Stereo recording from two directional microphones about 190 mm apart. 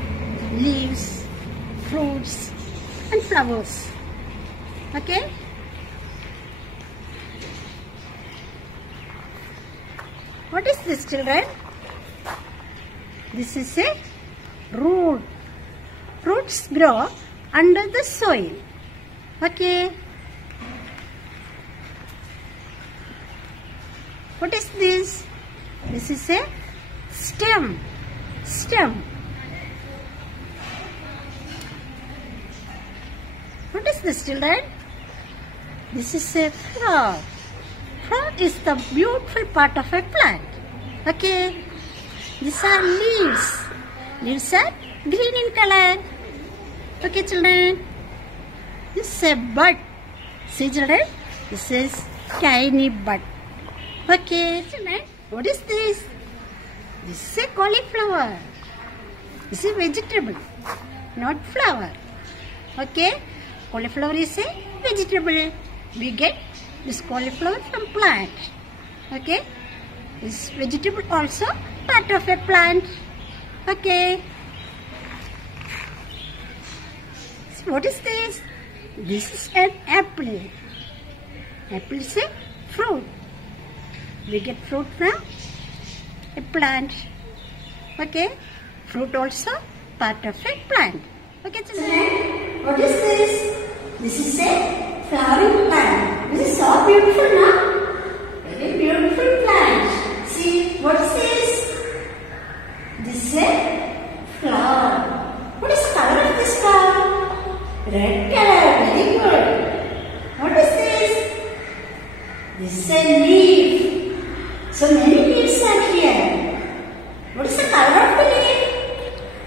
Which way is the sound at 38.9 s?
20° right (ahead or behind).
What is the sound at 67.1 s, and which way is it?
A woman's voice, 5° right (ahead or behind).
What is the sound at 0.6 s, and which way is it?
Speech, 20° right (ahead or behind).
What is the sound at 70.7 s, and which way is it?
A woman's voice, 15° right (ahead or behind).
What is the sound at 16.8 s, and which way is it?
A woman's voice, 5° right (ahead or behind).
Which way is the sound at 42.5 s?
25° right (ahead or behind).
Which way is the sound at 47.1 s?
20° right (ahead or behind).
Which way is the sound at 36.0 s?
25° right (ahead or behind).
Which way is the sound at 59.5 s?
20° right (ahead or behind).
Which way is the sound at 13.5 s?
15° right (ahead or behind).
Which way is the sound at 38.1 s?
25° right (ahead or behind).